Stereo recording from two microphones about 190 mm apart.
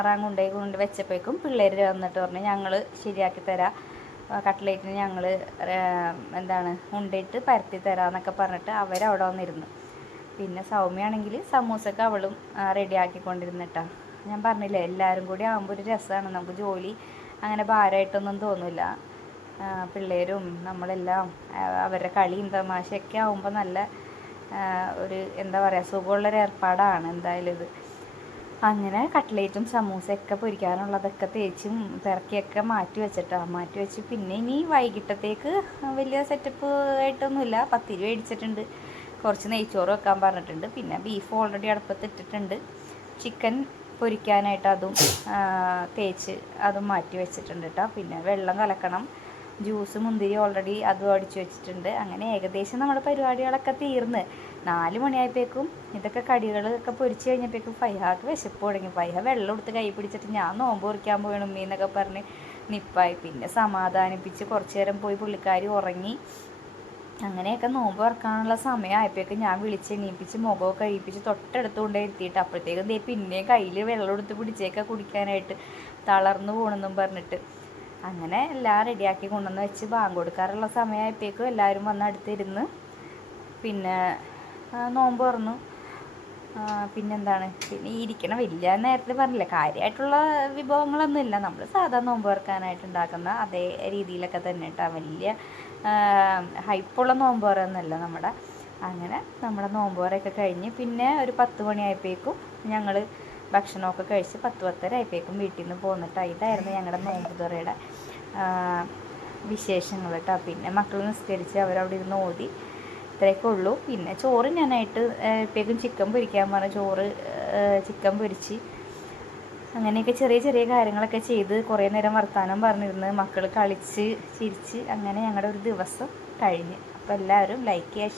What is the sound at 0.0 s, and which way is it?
A woman's voice, 5° left (ahead or behind).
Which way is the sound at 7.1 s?
Centre (ahead or behind).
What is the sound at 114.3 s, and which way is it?
A woman's voice, 5° left (ahead or behind).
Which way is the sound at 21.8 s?
Centre (ahead or behind).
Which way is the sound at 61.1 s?
5° left (ahead or behind).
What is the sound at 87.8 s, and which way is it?
Speech, centre (ahead or behind).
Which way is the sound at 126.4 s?
5° left (ahead or behind).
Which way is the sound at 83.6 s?
5° left (ahead or behind).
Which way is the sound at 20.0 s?
Centre (ahead or behind).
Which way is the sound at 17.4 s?
Centre (ahead or behind).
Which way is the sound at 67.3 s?
Centre (ahead or behind).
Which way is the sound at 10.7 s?
5° left (ahead or behind).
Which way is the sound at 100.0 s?
5° left (ahead or behind).